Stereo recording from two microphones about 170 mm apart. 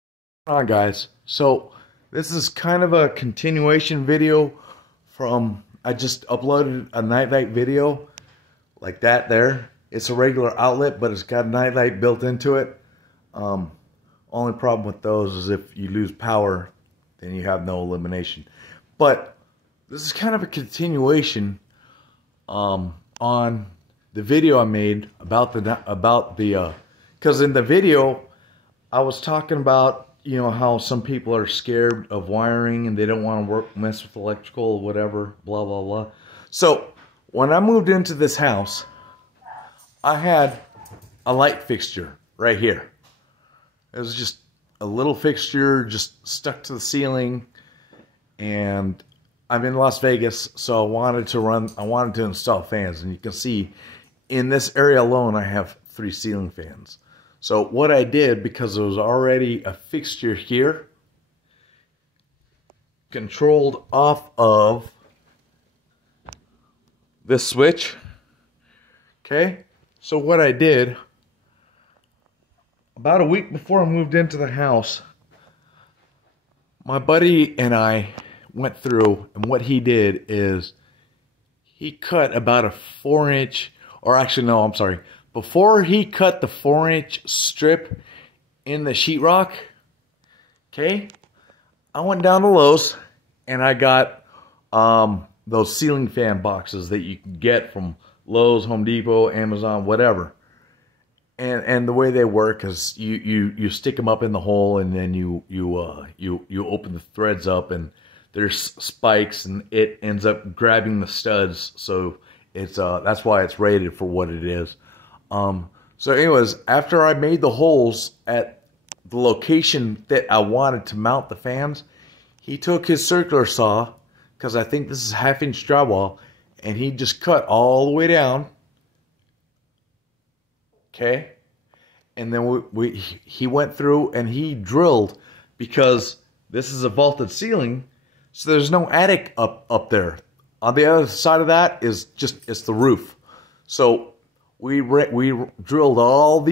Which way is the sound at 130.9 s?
25° left (ahead or behind).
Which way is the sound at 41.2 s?
25° left (ahead or behind).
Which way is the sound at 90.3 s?
25° left (ahead or behind).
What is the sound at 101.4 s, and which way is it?
Speech, 20° left (ahead or behind).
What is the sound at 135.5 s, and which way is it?
Speech, 40° left (ahead or behind).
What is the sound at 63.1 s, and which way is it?
Speech, 35° left (ahead or behind).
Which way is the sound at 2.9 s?
35° left (ahead or behind).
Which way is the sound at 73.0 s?
50° left (ahead or behind).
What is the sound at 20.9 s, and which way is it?
Speech, 25° left (ahead or behind).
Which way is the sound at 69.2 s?
20° left (ahead or behind).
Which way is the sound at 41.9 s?
25° left (ahead or behind).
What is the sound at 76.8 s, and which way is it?
Speech, 25° left (ahead or behind).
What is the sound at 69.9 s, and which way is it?
Speech, 35° left (ahead or behind).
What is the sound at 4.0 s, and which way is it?
Speech, 25° left (ahead or behind).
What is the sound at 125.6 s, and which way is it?
Speech, 25° left (ahead or behind).